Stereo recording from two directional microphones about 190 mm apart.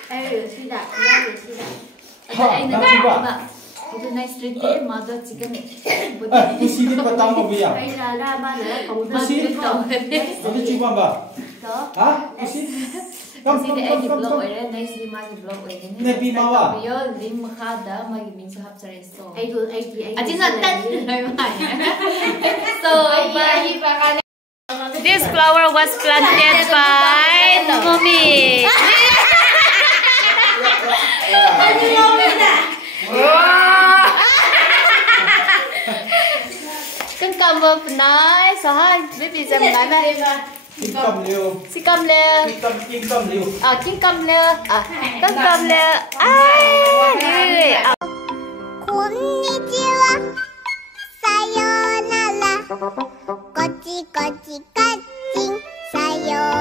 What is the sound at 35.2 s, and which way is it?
Laughter, 15° right (ahead or behind).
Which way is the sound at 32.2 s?
15° right (ahead or behind).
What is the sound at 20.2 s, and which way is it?
A woman's voice, centre (ahead or behind).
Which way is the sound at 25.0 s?
Centre (ahead or behind).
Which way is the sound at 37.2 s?
20° left (ahead or behind).